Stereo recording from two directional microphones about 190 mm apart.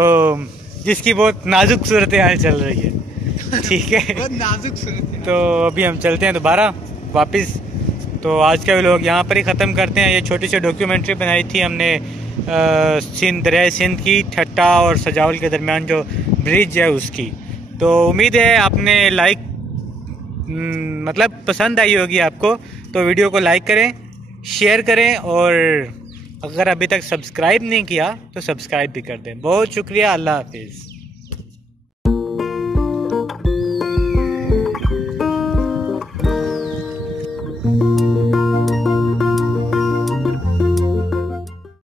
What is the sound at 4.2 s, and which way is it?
Speech, 40° left (ahead or behind).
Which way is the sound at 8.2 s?
Centre (ahead or behind).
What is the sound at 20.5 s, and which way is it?
Speech, 10° right (ahead or behind).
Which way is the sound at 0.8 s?
5° left (ahead or behind).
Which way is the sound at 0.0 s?
10° right (ahead or behind).